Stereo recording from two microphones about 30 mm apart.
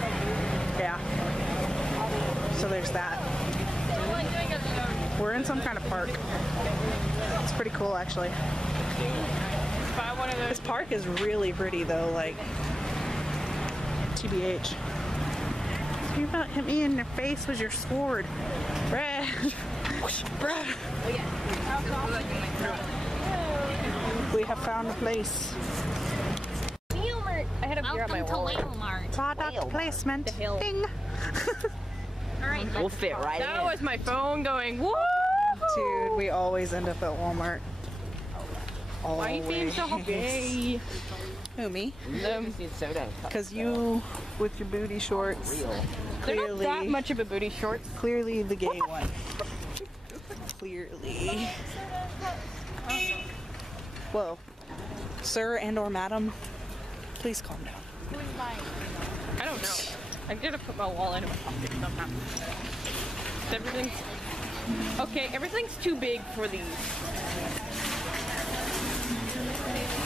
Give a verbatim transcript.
Yeah. So there's that. We're in some kind of park. It's pretty cool, actually. This park is really pretty, though. Like, T B H. You about hit me in the face with your sword, Brad. Brad. We have found a place. I had a beer on my wallet. Product placement. The hill. Ding. All right, we'll fit right that in. That was my phone going, woo! Dude, we always end up at Walmart. Always. Why are you being so gay? Who, me? Because you, with your booty shorts, clearly. They're not that much of a booty shorts. Clearly the gay one. Clearly. Whoa. Sir and or madam, please calm down. Who's buying? I don't know. I gotta put my wallet in my pocket somehow. Everything's okay. Everything's too big for these.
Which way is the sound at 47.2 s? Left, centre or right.
Centre.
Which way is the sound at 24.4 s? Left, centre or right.
Centre.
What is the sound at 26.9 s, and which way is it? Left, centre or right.
Vehicle, centre.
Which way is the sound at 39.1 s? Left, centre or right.
Right.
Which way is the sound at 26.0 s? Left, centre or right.
Centre.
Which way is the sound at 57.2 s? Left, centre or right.
Centre.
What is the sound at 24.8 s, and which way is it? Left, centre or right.
Speech, centre.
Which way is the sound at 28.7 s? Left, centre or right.
Centre.